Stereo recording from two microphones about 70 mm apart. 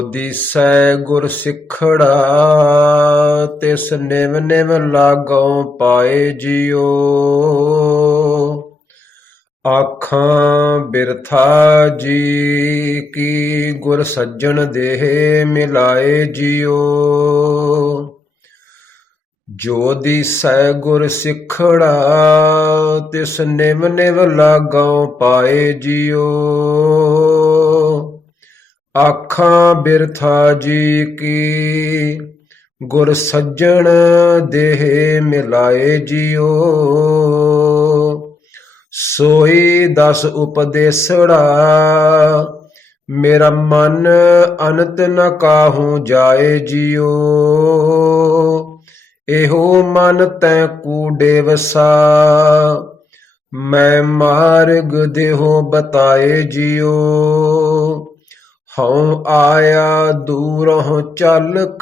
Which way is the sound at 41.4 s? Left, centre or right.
Left.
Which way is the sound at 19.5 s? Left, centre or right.
Left.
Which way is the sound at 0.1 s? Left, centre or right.
Left.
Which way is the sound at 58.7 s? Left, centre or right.
Left.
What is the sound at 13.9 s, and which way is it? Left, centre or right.
Mantra, left.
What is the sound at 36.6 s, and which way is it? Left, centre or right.
Music, left.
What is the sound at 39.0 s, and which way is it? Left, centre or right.
Mantra, left.